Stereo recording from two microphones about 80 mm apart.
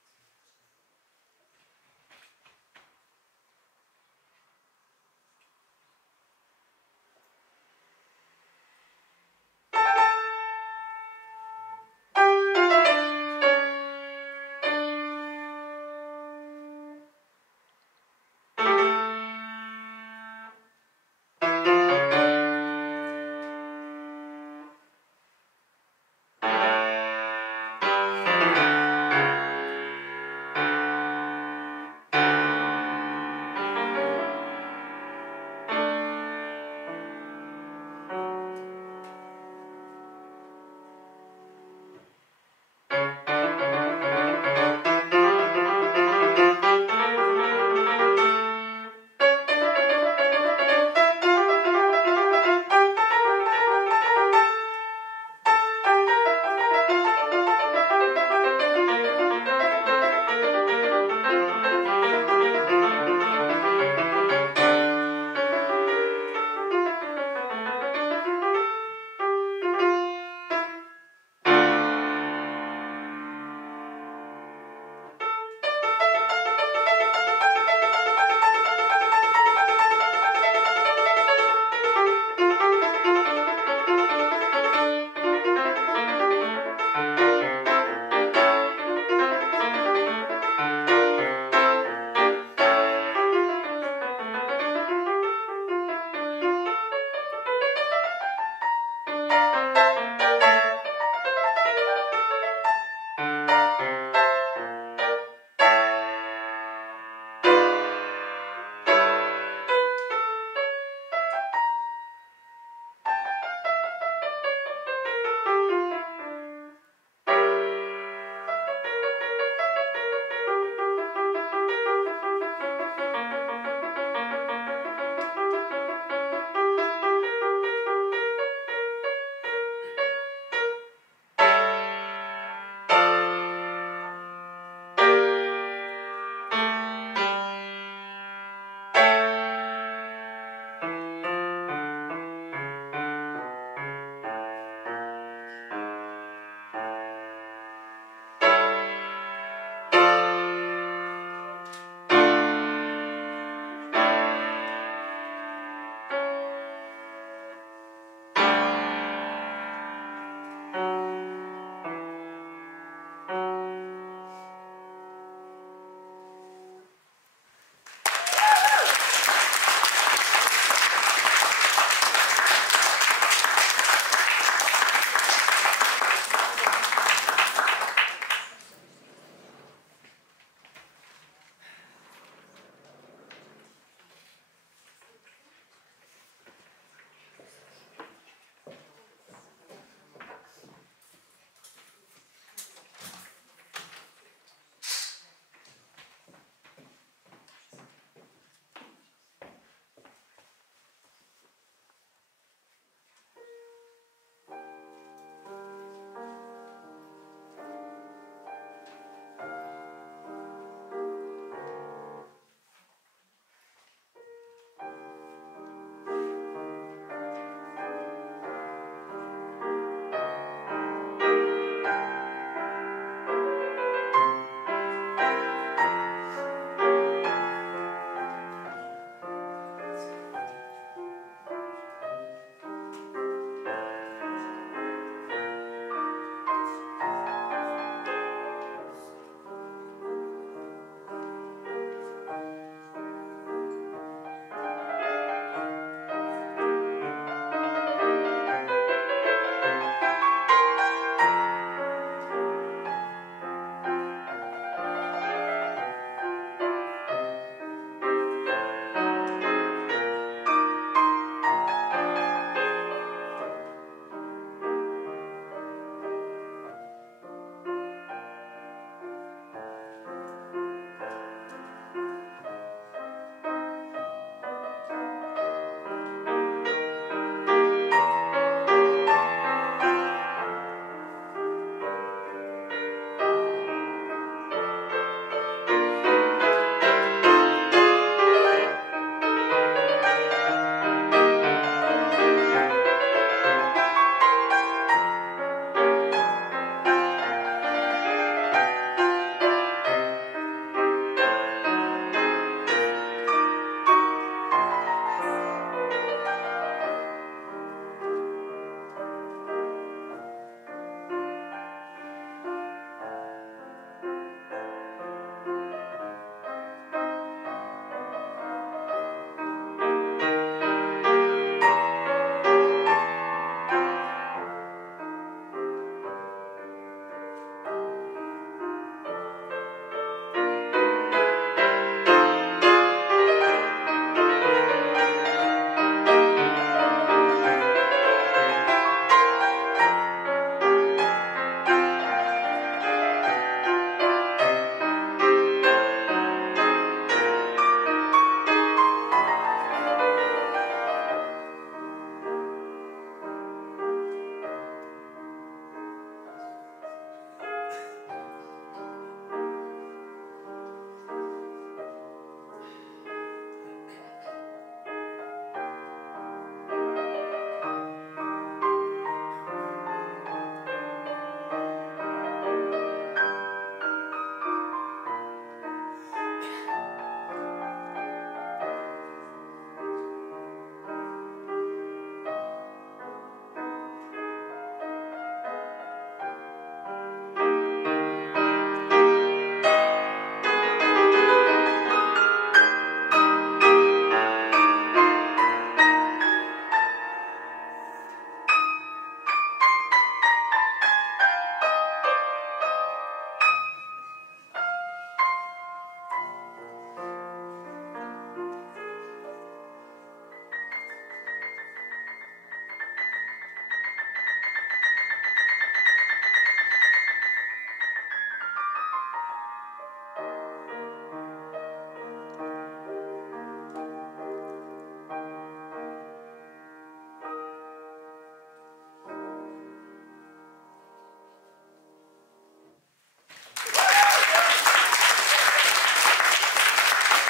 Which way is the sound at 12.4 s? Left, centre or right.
Centre.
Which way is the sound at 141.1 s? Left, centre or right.
Centre.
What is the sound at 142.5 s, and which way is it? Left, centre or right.
Music, centre.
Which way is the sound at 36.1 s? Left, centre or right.
Centre.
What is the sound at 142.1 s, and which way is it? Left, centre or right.
Music, right.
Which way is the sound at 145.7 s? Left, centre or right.
Centre.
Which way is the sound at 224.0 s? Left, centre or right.
Centre.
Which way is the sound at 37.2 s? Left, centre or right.
Right.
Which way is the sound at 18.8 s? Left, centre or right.
Centre.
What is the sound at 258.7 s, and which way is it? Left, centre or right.
Music, centre.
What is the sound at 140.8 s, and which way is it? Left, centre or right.
Music, right.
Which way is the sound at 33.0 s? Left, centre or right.
Right.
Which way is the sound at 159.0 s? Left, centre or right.
Centre.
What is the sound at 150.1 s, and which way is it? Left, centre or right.
Music, centre.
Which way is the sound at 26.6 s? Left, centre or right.
Centre.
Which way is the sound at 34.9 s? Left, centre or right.
Centre.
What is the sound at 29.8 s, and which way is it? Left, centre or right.
Music, centre.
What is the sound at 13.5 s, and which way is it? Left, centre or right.
Music, right.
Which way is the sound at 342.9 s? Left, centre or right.
Centre.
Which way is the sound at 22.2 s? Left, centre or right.
Centre.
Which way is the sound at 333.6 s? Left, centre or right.
Centre.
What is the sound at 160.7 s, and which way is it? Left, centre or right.
Music, centre.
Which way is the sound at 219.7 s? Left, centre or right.
Centre.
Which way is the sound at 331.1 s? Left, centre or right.
Centre.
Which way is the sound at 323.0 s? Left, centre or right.
Centre.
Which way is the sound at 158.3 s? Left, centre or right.
Centre.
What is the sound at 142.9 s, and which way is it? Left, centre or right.
Keyboard, centre.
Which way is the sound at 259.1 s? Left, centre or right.
Centre.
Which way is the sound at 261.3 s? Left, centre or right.
Centre.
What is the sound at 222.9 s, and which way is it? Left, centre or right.
Music, centre.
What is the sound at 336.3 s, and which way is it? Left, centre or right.
Music, centre.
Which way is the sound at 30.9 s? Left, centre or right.
Centre.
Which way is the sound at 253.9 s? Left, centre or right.
Centre.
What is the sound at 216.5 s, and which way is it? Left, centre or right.
Music, centre.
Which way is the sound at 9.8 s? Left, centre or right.
Right.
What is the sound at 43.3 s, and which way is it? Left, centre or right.
Music, centre.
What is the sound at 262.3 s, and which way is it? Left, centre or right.
Music, centre.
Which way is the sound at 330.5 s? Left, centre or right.
Centre.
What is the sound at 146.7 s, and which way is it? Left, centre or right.
Music, centre.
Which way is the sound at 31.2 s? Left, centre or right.
Centre.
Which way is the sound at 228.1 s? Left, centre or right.
Centre.